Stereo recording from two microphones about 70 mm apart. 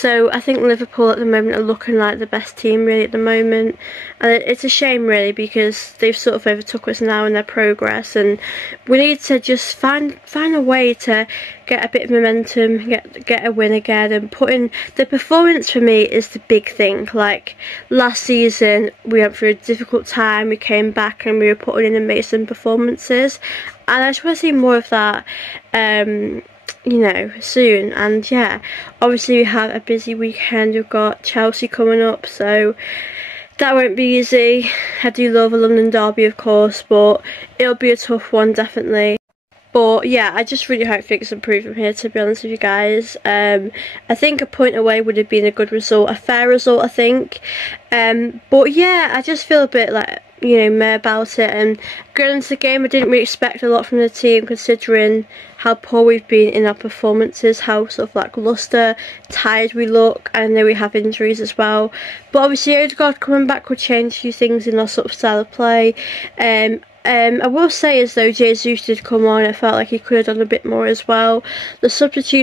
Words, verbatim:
So I think Liverpool at the moment are looking like the best team really at the moment, and it's a shame really because they've sort of overtook us now in their progress, and we need to just find find a way to get a bit of momentum, get get a win again, and put in the performance. For me is the big thing. Like last season we went through a difficult time, we came back and we were putting in amazing performances, and I just want to see more of that. Um, you know, soon. And yeah, obviously we have a busy weekend. We've got Chelsea coming up, so that won't be easy. I do love a London derby of course, but it'll be a tough one definitely. But yeah, I just really hope things improve from here, to be honest with you guys. Um, I think a point away would have been a good result, a fair result I think. Um, but yeah, I just feel a bit like, you know, meh about it. And going into the game I didn't really expect a lot from the team, considering how poor we've been in our performances, how sort of like luster, tired we look. I know we have injuries as well, but obviously Odegaard coming back could change a few things in our sort of style of play. Um, Um, I will say as though Jesus did come on, I felt like he could have done a bit more as well. The substitutes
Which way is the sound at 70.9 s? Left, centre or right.
Right.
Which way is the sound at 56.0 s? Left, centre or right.
Right.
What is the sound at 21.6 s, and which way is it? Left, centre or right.
Speech, right.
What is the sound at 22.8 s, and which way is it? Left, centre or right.
Speech, right.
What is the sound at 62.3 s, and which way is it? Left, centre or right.
Speech, right.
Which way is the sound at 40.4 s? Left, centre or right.
Right.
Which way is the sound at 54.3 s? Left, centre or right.
Right.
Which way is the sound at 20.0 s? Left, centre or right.
Right.